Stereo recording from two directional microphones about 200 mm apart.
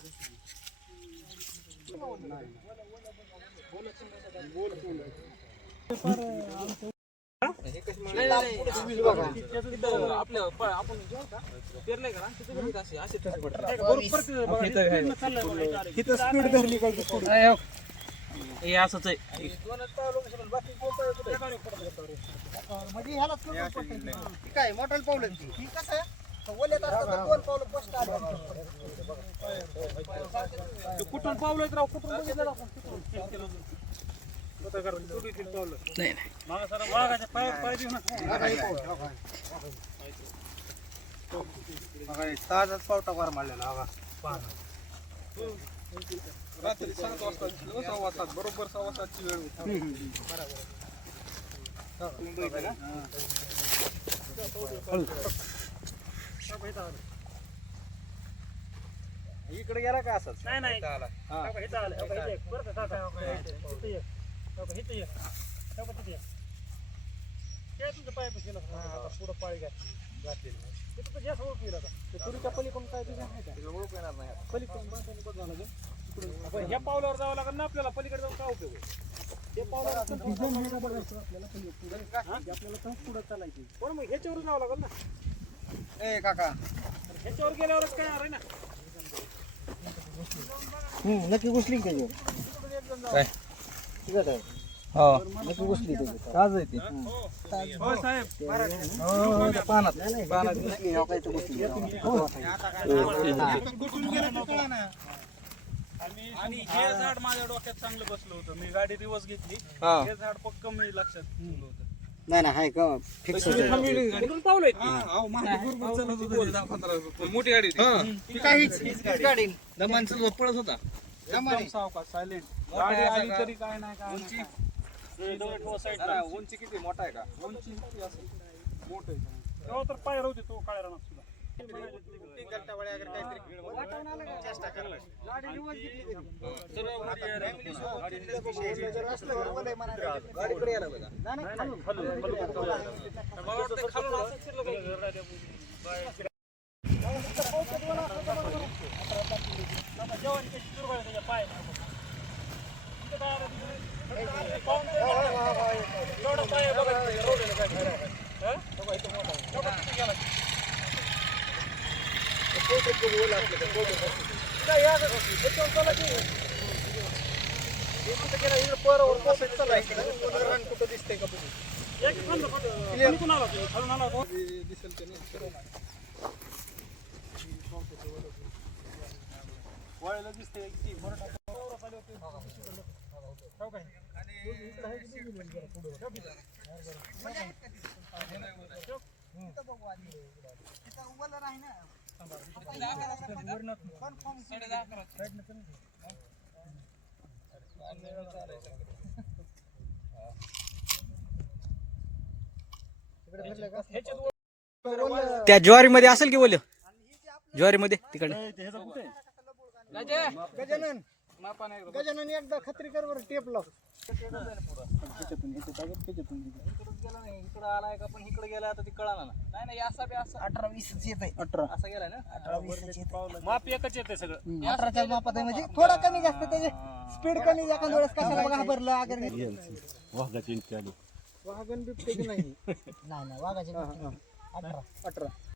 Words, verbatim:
आपल्या आपण पेरलंय का तिथे असे असे स्पीड धरली हे असंच आहे म्हणजे ह्याला काय मोठ्याला पावलं ती कसं आहे ओल्यात असतात दोन पावलं पोस्ट आले कुठून पावलं राव कुठून बघितलं राव नाही मागाच्या पाय पाय देऊ ना ताजाच पावटा वर मारलेला हवा रात्री सात वाजता सहा वाजता बरोबर सहा वाजताची वेळ होती इकडे गेला का असंच नाही नाही तुमच्या पाय पुढं पाळी घातलेली तिथं जास्त ओळख येईल आता तुरीच्या पलीकडून काय तुझ्या ओळख येणार नाही पलीकडून झालं ह्या पावलावर जावं लागेल ना आपल्याला पलीकडे जाऊन काय उपयोग ते पावलावर आपल्याला पुढे चालायची पण मग ह्याच्यावर जावं लागेल ना ए काका ह्याच्यावर गेल्यावरच काय आहे ना नक्की घुसली त्याच्यावर हो नक्की घुसली ताज आहे ती हो साहेब पानात पानात घुसली काय तर घुसली कुठून गेला ते कळा ना आणि हे झाड माझ्या डोक्यात चांगलं बसलं होतं मी गाडी रिवर्स घेतली हे झाड पक्क मी लक्षात ठेवलं होतं नाही ना हाय का फिक्स कुठून पावलंय हां माहिती बरोबर चालत होतं दहा पंधरा मोठी गाडी ती काहीच गाडी दमानचं पळत होता एकदम सावकाश सायलेंट गाडी आली तरी काय नाही काय उंची उंची किती मोठा आहे का उंची किती असेल मोठं आहे तर पाय राहते तो काळ्या रानात सुद्धा घंटा वळ्या अगर काहीतरी चेष्टा करायला गाडी निवड घेतली सर्व फॅमिली शो जर असलं बोलाय म्हणाले गाडीकडे यायला बघा नाही नाही खालून खालून मला वाटतं खालून असं शिरलं बाय जेवण के सुरू त्याच्या पाय एवढा पाय बघा रोडला काय हा बघा इथं मोठा आहे किती गेला फोटो को बोला आपल्याला फोटो काय यार फोटो चला की इथे गेला इकडे पर और कसं चालायचं रन कुठं दिसतंय का बघू एक खाली फोटो कोण आला खालून आला दिसेल ते नाही वाळला दिसतंय की बरं टाकावर चालू होते हो काय आणि इकडे आहे की पुढे इथं बघू आधी इथं उभं राही ना त्या ज्वारी मध्ये असेल की बोल ज्वारी मध्ये तिकडे गजानन गजानन एकदा खत्री कर बरं टेप लाव इकडं आलाय का पण इकडे गेला आता ती कळाला ना नाही नाही असा बी असं अठरा वीस येत आहे अठरा असं गेलाय ना अठरा वीस माप एकच येते सगळं अठराच्या मापात आहे म्हणजे थोडा कमी जास्त त्याची स्पीड कमी एखाद्या वेळेस कशाला घाबरलं अगर वाघाची वाघन बिबटे की नाही नाही वाघाची अठरा अठरा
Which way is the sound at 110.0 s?
20° right (ahead or behind).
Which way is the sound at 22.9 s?
Centre (ahead or behind).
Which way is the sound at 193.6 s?
40° left (ahead or behind).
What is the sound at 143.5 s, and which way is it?
Speech, 20° left (ahead or behind).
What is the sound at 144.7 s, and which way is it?
Vehicle, 40° left (ahead or behind).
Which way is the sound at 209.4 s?
15° right (ahead or behind).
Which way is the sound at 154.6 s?
35° left (ahead or behind).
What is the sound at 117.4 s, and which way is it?
Speech, 60° left (ahead or behind).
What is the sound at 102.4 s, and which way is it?
Speech, 20° right (ahead or behind).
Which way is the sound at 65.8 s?
20° left (ahead or behind).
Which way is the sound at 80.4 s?
35° right (ahead or behind).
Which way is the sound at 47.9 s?
20° left (ahead or behind).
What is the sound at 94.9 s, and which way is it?
Speech, 20° right (ahead or behind).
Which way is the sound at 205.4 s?
15° left (ahead or behind).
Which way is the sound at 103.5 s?
30° right (ahead or behind).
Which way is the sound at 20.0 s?
10° left (ahead or behind).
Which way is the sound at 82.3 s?
40° right (ahead or behind).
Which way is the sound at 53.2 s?
5° right (ahead or behind).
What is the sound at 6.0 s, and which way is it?
Speech, 20° right (ahead or behind).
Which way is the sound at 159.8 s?
55° left (ahead or behind).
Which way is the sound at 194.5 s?
60° left (ahead or behind).